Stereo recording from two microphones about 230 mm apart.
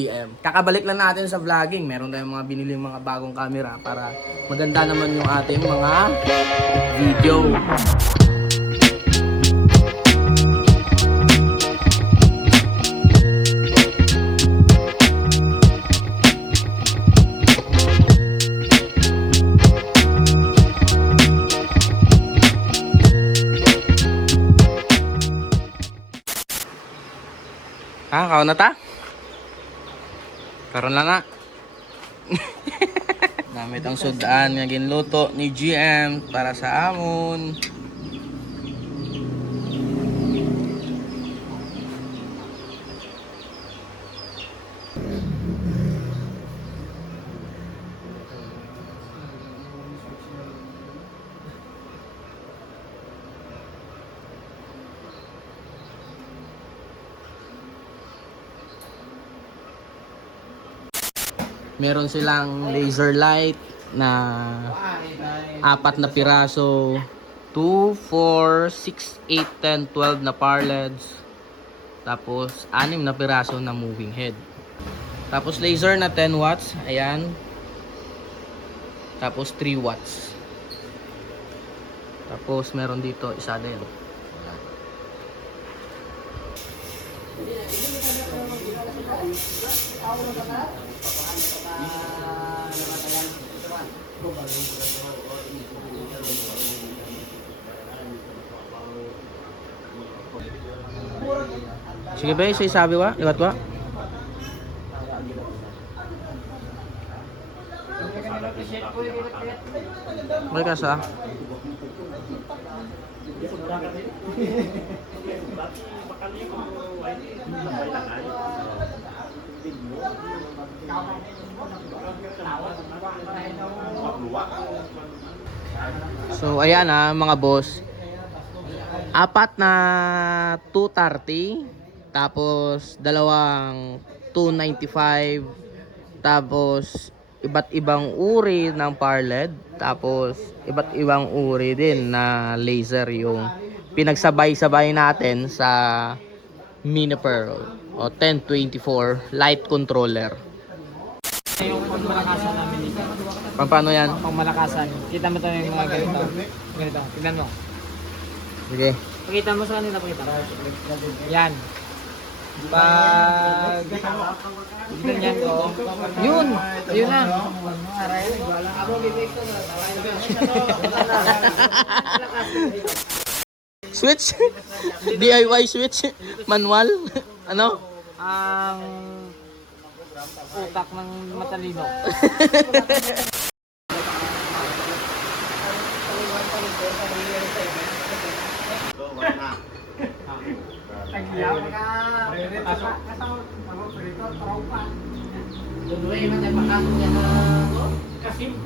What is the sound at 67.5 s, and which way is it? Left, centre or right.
Speech, centre.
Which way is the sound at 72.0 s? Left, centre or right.
Centre.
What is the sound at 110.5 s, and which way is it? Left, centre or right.
Speech, centre.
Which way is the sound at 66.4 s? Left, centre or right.
Right.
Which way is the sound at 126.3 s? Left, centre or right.
Centre.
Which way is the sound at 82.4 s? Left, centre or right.
Centre.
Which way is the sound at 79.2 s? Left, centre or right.
Centre.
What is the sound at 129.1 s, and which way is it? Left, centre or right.
Speech, centre.